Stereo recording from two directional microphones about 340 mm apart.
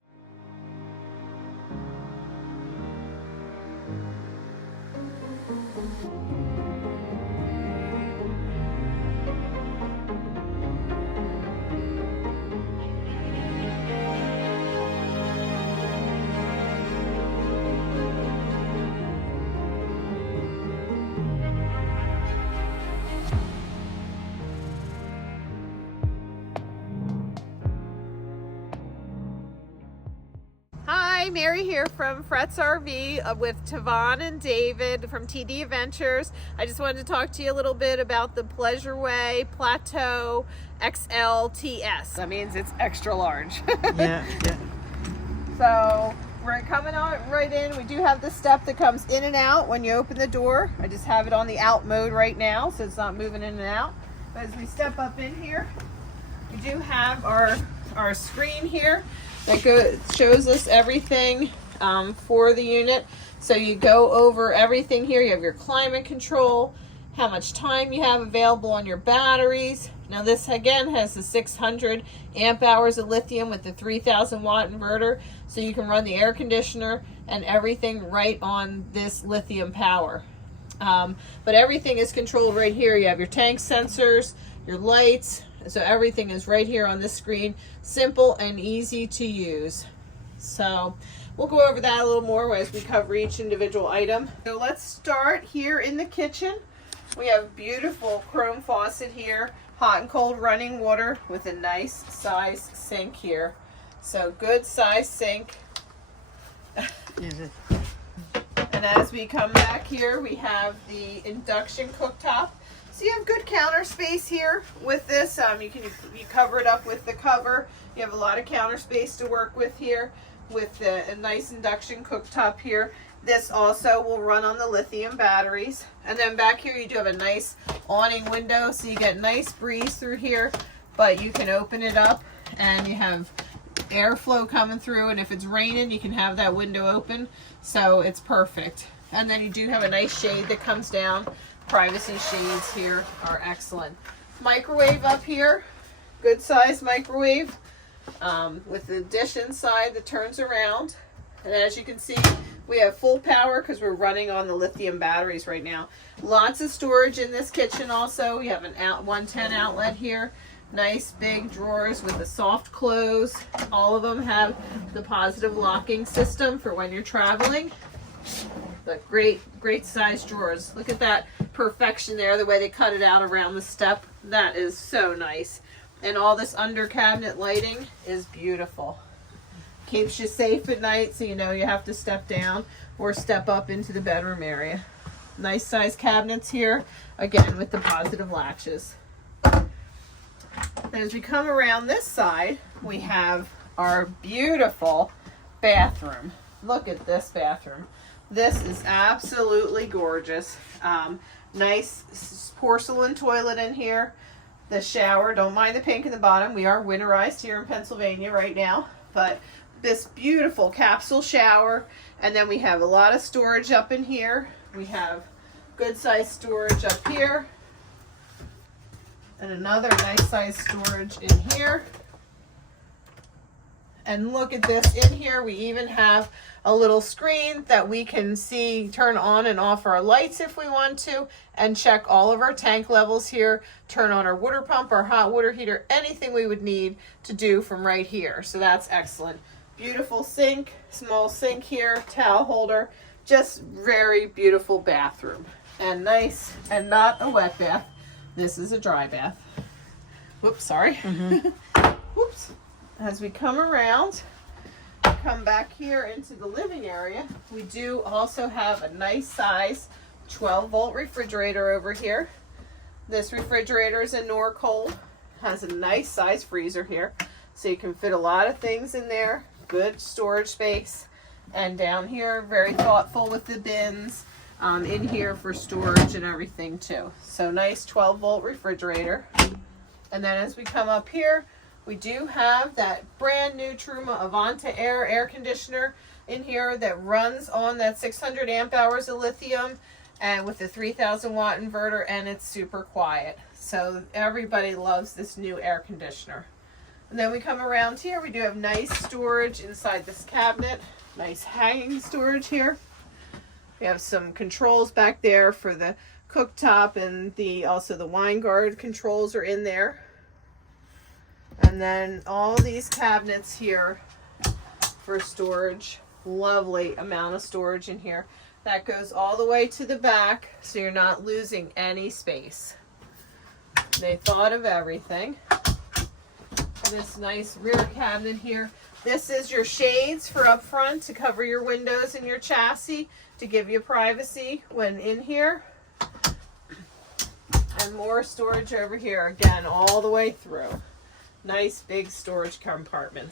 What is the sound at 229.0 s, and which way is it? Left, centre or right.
A woman's voice, right.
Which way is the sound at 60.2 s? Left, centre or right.
Left.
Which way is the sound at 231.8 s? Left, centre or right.
Right.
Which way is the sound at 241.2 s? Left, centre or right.
Right.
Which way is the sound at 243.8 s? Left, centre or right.
Right.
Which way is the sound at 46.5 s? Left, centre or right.
Centre.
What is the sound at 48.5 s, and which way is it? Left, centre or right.
A woman's voice, centre.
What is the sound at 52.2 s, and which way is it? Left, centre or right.
Speech, centre.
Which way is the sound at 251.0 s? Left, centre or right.
Centre.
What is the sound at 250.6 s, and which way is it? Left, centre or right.
Speech, left.